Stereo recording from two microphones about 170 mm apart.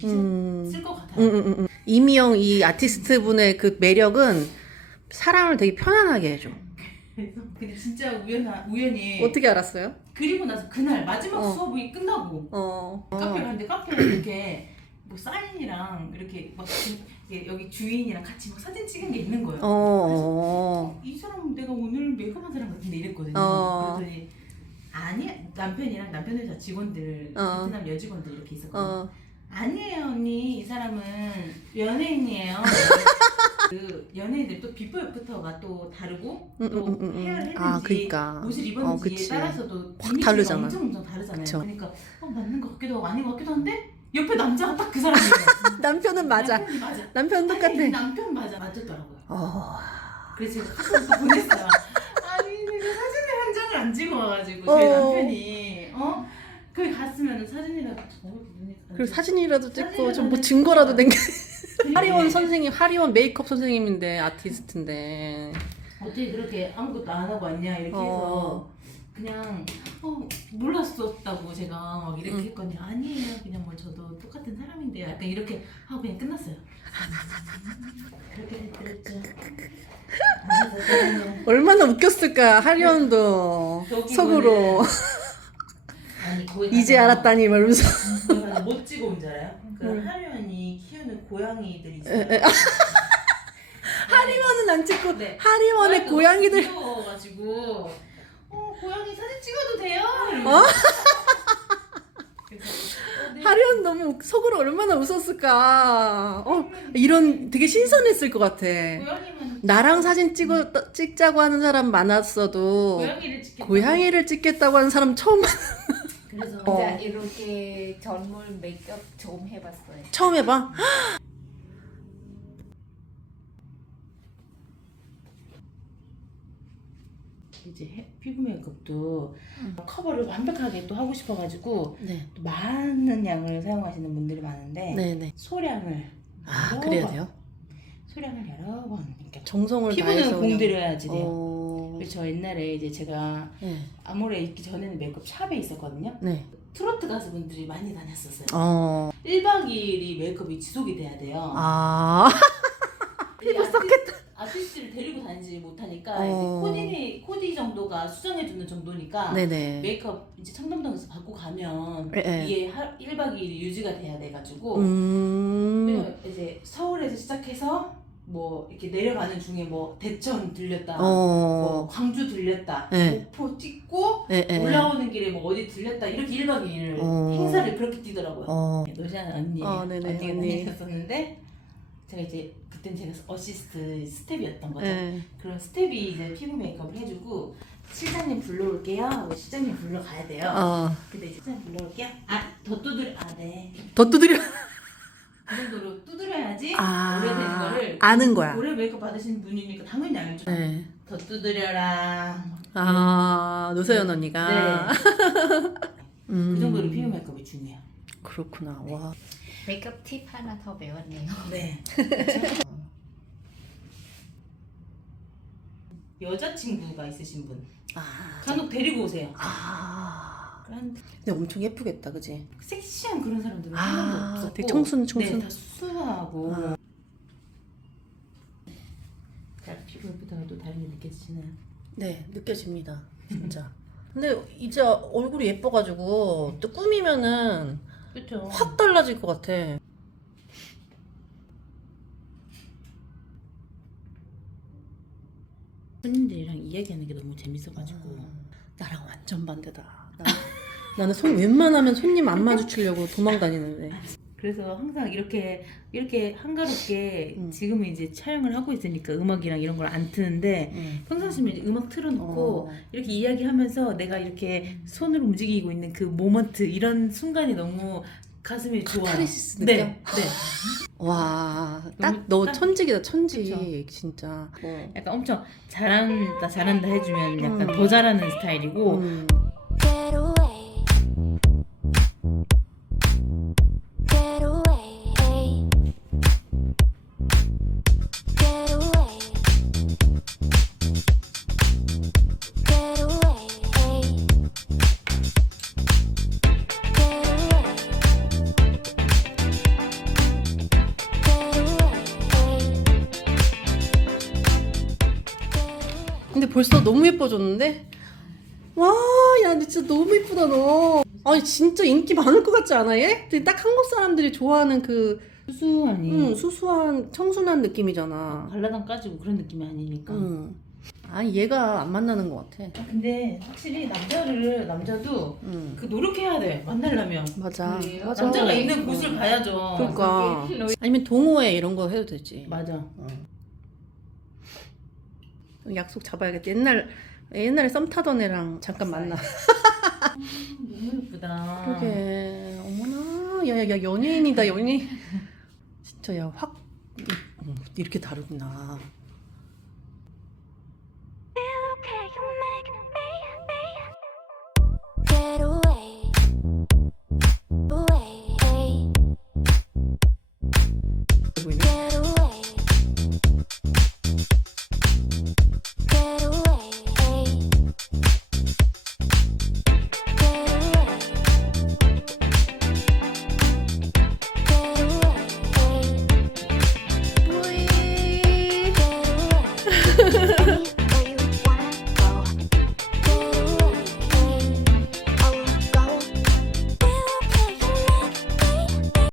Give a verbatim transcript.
음. 쓸 것 같아요. 음, 음, 음. 이미영 이 아티스트 분의 그 매력은 사람을 되게 편안하게 해줘. 그래서 근데 진짜 우연하, 우연히 어떻게 알았어요? 그리고 나서 그날 마지막 어. 수업이 끝나고 어. 카페를 갔는데 카페에 이렇게 뭐 사인이랑 이렇게 막 여기 주인이랑 같이 막 사진 찍은 게 있는 거예요. 어. 그래서 이 사람 내가 오늘 메이크업한 사람 같은데 이랬거든요. 어. 그랬더니 아니 남편이랑 남편 회사 직원들 어. 베트남 여직원들 이렇게 있었거든요. 어. 아니에요 언니 이 사람은 연예인이에요. 그 연예인들 또 비포 애프터가 또 다르고 음, 또 음, 음, 음. 헤어를 했는지 아, 그러니까. 옷을 입었는지에 어, 따라서도 확 다르잖아. 엄청 엄청 다르잖아요. 그쵸. 그러니까 어, 맞는 것 같기도 하고 아닌 것 같기도 한데 옆에 남자가 딱 그 사람이에요. 남편은 맞아. 남편이 맞아. 남편 똑같아. 아니, 남편 맞아. 맞았더라고요. 어... 그래서 제가 카톡도 보냈어요. 아니 내가 사진을 한 장을 안 찍어 와가지고 어... 제 남편이 어? 거기 갔으면 사진이라도 그리고 사진이라도 찍고 좀 뭐 증거라도 된 게 하리원 선생님, 하리원 메이크업 선생님인데 아티스트인데 어떻게 그렇게 아무것도 안 하고 왔냐 이렇게 어... 해서 그냥 어 몰랐었다고 제가 막 이렇게 응. 했거든요. 아니에요 그냥 뭐 저도 똑같은 사람인데요 약간 이렇게 하고 그냥 끝났어요. 그렇게 됐죠. 얼마나 웃겼을까 하리원도 속으로 아니, 이제 알았다니 말면서 못 찍어 온 줄 알아요? 그 응. 하리원이 키우는 고양이들이 있어요. 하리원은 안 찍고 네. 하리원의 고양이들 귀여워가지고 어 고양이 사진 찍어도 돼요? 어? 그래서, 어, 네. 하리원 너무 속으로 얼마나 웃었을까. 어 이런 되게 신선했을 것 같아. 나랑 사진 찍어 찍자고 하는 사람 많았어도 고양이를, 고양이를 찍겠다고 하는 사람 처음 봤어. 그래서 어. 이렇게 전문 메이크업 처음 해봤어요. 처음 해봐? 이제 해, 피부 메이크업도 음. 커버를 완벽하게 또 하고 싶어가지고 네. 또 많은 양을 사용하시는 분들이 많은데 네네. 소량을 아 그래야 번, 돼요? 소량을 여러 번 그러니까 정성을 피부는 공들여야지 돼요. 어... 그래서 저 옛날에 이제 제가 네. 아모레 있기 전에는 메이크업 샵에 있었거든요. 네. 트로트 가수분들이 많이 다녔었어요. 어... 일 박 이 일이 메이크업이 지속이 돼야 돼요. 아 피부 썩겠다. 아티스트를 데리고 다니지 못하니까 어... 코디, 코디 정도가 수정해주는 정도니까 네네. 메이크업 이제 청담동에서 받고 가면 에. 이게 일 박 이 일 유지가 돼야 돼가지고 음... 이제 서울에서 시작해서 뭐 이렇게 내려가는 중에 뭐 대천 들렸다, 어... 뭐 광주 들렸다, 에. 목포 찍고 에, 에. 올라오는 길에 뭐 어디 들렸다 이렇게 일 박 이 일 어... 행사를 그렇게 뛰더라고요. 어... 노시안 언니, 어, 언니가 다니셨었는데 제가 이제 그땐 제가 어시스트 스텝이었던 거죠. 네. 그런 스텝이 이제 피부 메이크업을 해주고 실장님 불러올게요 하고 실장님 불러가야 돼요. 어. 근데 이제 실장님 불러올게요. 아 더 두드려. 아 네. 더 두드려. 그 정도로 두드려야지 아, 오래된 거를 아는 거야. 오래 메이크업 받으신 분이니까 당연히 알죠. 네. 더 두드려라. 아 노서연 언니가. 네. 음. 그 정도로 피부 메이크업이 중요해요. 그렇구나. 네. 와. 메이크업 팁 하나 더 배웠네요. 네. 여자친구가 있으신 분 아, 간혹 데리고 오세요. 아, 근데 엄청 예쁘겠다, 그지? 섹시한 그런 사람들은 한 명도 아, 없었고 되게 청순 청순. 네, 다 수수하고. 아. 자, 피부 예쁘다가 또 다른 게 느껴지시나요? 네, 느껴집니다, 진짜. 근데 이제 얼굴이 예뻐가지고 또 꾸미면은 그쵸. 확 달라질 것 같아. 손님들이랑 이야기하는 게 너무 재밌어가지고. 아, 나랑 완전 반대다. 나, 나는 손 웬만하면 손님 안 마주치려고 도망 다니는데. 그래서 항상 이렇게 이렇게 한가롭게 음. 지금은 이제 촬영을 하고 있으니까 음악이랑 이런 걸 안 트는데 음. 평상시에 음악 틀어놓고 어. 이렇게 이야기하면서 내가 이렇게 손을 움직이고 있는 그 모먼트 이런 순간이 너무 가슴이 좋아요. 카타르시스 느껴? 네. 네. 와, 딱 너 천직이다, 천직. 그쵸? 진짜. 어. 약간 엄청 잘한다, 잘한다 해주면 약간 음. 더 잘하는 스타일이고. 음. 근데 벌써 너무 예뻐졌는데? 와, 야, 진짜 너무 예쁘다, 너. 아니, 진짜 인기 많을 것 같지 않아, 얘? 딱 한국 사람들이 좋아하는 그 수수하니. 응, 수수한, 청순한 느낌이잖아. 발라당 까지고 그런 느낌이 아니니까. 응. 아, 얘가 안 만나는 것 같아. 아, 근데 확실히 남자를, 남자도 응. 그 노력해야 돼, 만나려면. 맞아. 맞아. 남자가 있는 곳을 응. 가야죠. 그러니까. 아니면 동호회 이런 거 해도 되지. 맞아. 응. 약속 잡아야겠다. 옛날 옛날에 썸 타던 애랑 잠깐 만나. 너무 예쁘다. 그러게. 어머나. 야야 야, 연예인이다, 연예인. 진짜 야, 확 이렇게 다르구나.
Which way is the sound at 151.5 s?
10° right (ahead or behind).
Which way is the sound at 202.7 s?
30° left (ahead or behind).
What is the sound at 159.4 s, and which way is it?
Speech, 20° right (ahead or behind).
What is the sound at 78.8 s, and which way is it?
Beatboxing, 30° right (ahead or behind).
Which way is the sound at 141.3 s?
25° right (ahead or behind).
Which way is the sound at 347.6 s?
15° right (ahead or behind).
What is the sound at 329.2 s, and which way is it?
A man's voice, 40° left (ahead or behind).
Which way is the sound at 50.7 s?
20° right (ahead or behind).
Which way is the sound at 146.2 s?
20° right (ahead or behind).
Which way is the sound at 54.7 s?
20° right (ahead or behind).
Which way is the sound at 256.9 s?
75° left (ahead or behind).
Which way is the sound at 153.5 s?
25° right (ahead or behind).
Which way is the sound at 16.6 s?
20° right (ahead or behind).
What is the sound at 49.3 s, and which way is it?
A woman's voice, 20° right (ahead or behind).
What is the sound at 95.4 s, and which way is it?
A woman's voice, 30° right (ahead or behind).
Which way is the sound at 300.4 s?
5° left (ahead or behind).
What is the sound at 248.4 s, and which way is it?
A woman's voice, 40° right (ahead or behind).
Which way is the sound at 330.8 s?
35° right (ahead or behind).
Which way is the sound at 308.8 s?
15° right (ahead or behind).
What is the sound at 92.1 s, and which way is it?
Speech, 25° right (ahead or behind).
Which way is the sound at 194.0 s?
5° left (ahead or behind).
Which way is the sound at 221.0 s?
20° right (ahead or behind).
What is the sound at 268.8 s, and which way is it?
Speech, 30° right (ahead or behind).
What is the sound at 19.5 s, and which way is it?
Speech, 20° right (ahead or behind).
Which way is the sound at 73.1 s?
20° right (ahead or behind).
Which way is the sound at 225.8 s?
40° left (ahead or behind).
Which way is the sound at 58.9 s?
25° right (ahead or behind).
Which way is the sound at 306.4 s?
10° right (ahead or behind).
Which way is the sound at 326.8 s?
30° left (ahead or behind).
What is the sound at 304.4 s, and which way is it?
Music, centre (ahead or behind).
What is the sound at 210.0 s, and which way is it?
A woman's voice, 20° left (ahead or behind).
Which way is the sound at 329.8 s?
20° right (ahead or behind).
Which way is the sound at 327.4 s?
20° right (ahead or behind).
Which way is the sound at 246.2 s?
90° left.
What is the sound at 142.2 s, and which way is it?
Speech, 75° left (ahead or behind).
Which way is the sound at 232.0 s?
45° right (ahead or behind).